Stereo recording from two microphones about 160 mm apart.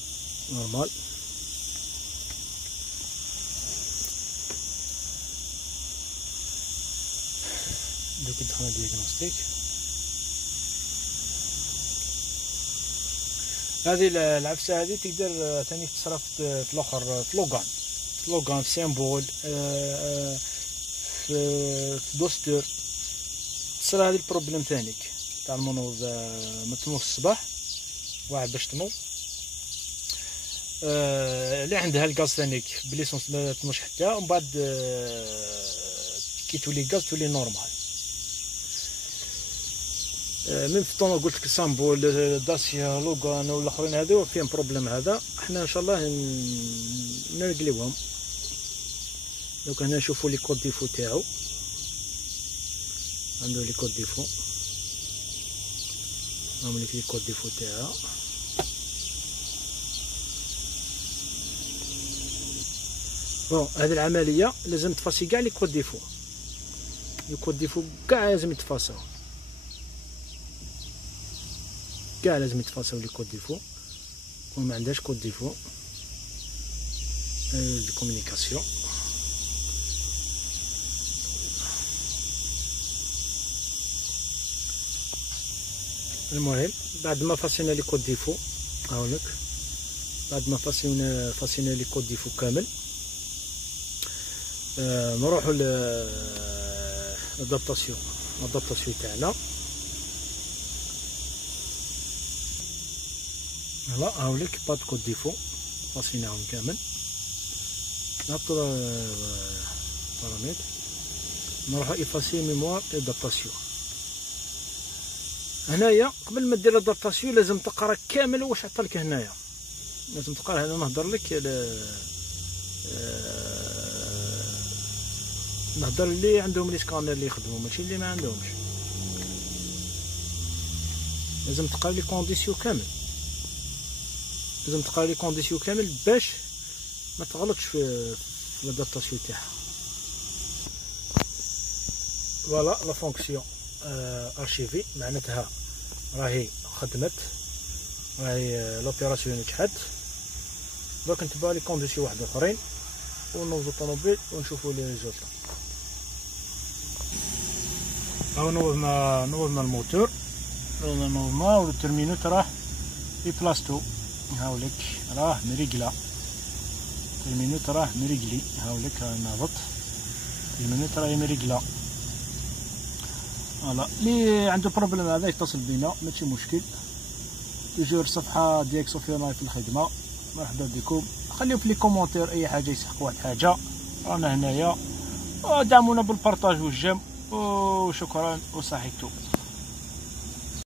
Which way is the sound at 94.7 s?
20° left (ahead or behind).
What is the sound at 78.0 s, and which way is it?
Speech, centre (ahead or behind).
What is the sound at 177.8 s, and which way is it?
Speech, 25° right (ahead or behind).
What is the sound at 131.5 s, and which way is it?
Speech, 25° left (ahead or behind).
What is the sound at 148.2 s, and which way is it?
Speech, 10° left (ahead or behind).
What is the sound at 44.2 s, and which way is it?
Speech, 20° left (ahead or behind).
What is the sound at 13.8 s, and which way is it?
Speech, centre (ahead or behind).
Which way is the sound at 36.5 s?
Centre (ahead or behind).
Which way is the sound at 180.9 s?
20° right (ahead or behind).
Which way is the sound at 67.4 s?
20° left (ahead or behind).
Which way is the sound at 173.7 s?
Centre (ahead or behind).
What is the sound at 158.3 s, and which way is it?
Speech, centre (ahead or behind).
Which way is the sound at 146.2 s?
10° left (ahead or behind).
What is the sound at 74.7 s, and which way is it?
Speech, 15° left (ahead or behind).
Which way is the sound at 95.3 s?
25° left (ahead or behind).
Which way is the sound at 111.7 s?
15° left (ahead or behind).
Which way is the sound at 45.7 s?
10° left (ahead or behind).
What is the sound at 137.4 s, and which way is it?
Speech, 25° left (ahead or behind).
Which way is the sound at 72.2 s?
15° left (ahead or behind).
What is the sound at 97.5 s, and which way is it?
Speech, 20° left (ahead or behind).